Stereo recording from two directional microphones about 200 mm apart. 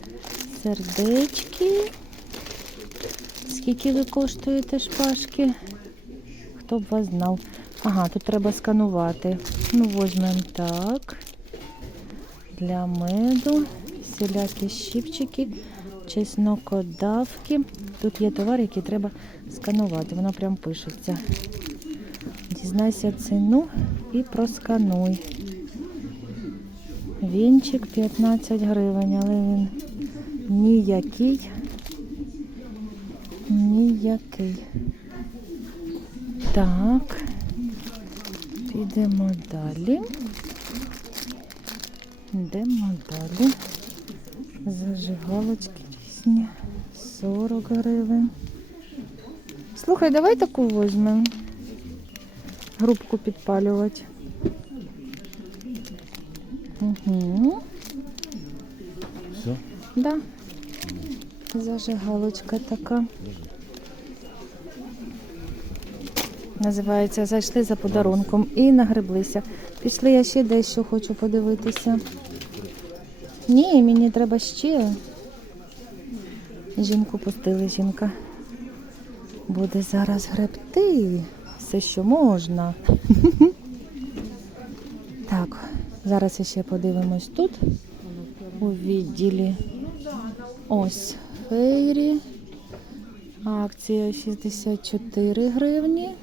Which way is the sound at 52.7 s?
5° right (ahead or behind).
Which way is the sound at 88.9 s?
30° right (ahead or behind).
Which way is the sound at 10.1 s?
30° right (ahead or behind).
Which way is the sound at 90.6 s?
25° right (ahead or behind).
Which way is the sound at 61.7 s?
15° right (ahead or behind).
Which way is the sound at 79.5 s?
10° right (ahead or behind).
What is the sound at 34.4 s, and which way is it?
A woman's voice, 10° right (ahead or behind).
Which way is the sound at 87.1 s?
30° right (ahead or behind).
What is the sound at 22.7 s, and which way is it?
A woman's voice, 10° right (ahead or behind).